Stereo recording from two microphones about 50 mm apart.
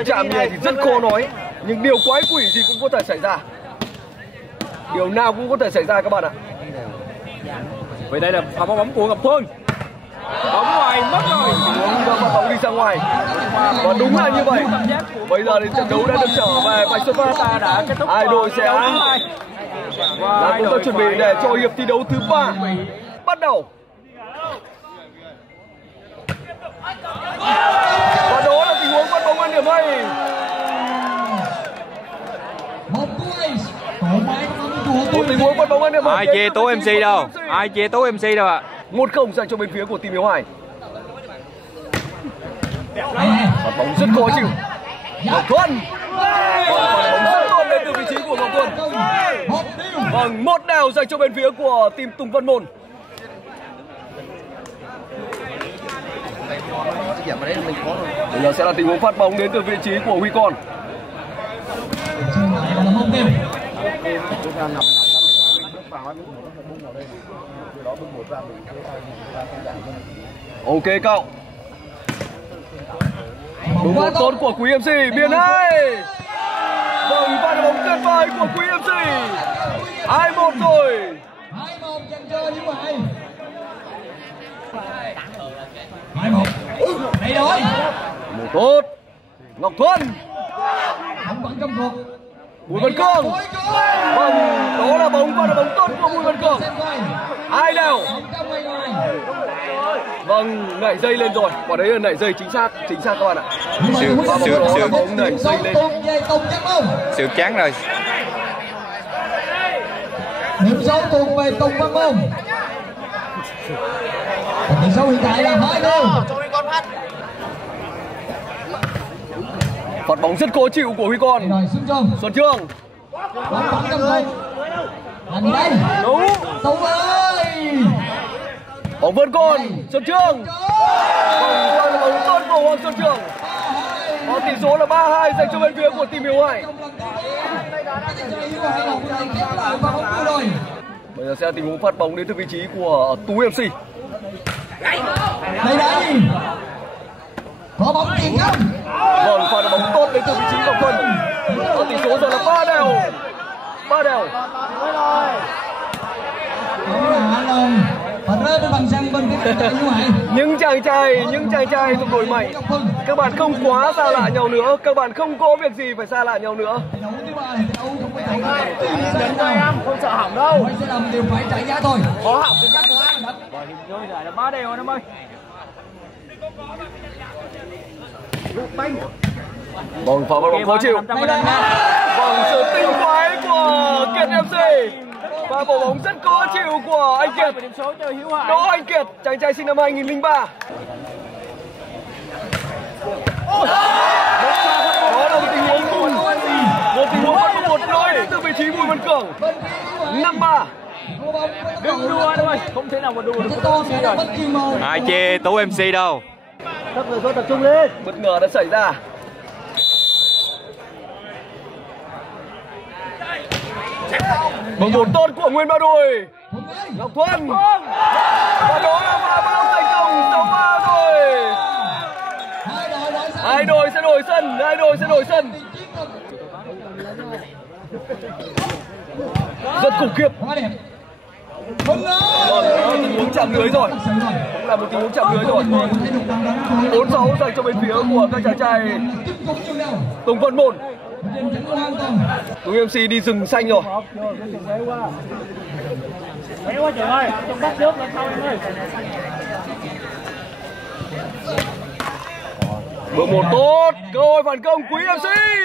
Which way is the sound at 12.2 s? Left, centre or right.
Centre.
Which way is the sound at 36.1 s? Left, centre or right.
Centre.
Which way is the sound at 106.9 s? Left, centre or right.
Centre.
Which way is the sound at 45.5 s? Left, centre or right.
Right.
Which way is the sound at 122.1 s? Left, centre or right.
Right.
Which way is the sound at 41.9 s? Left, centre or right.
Centre.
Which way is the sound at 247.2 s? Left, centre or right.
Right.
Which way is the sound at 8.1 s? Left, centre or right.
Left.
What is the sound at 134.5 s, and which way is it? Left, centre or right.
Speech, right.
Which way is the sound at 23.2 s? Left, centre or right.
Right.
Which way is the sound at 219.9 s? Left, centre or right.
Right.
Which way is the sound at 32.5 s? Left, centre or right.
Centre.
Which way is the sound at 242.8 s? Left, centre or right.
Right.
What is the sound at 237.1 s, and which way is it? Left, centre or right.
A man's voice, right.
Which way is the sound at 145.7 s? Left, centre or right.
Centre.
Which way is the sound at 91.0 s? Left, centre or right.
Left.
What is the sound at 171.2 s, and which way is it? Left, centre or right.
Speech, centre.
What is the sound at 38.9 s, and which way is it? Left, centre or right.
Speech, right.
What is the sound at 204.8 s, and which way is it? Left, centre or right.
Speech, centre.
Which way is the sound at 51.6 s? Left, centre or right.
Right.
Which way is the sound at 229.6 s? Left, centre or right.
Right.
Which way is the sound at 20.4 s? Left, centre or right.
Right.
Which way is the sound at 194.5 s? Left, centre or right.
Right.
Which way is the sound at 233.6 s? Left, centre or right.
Right.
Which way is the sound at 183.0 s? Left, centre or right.
Right.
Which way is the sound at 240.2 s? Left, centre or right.
Right.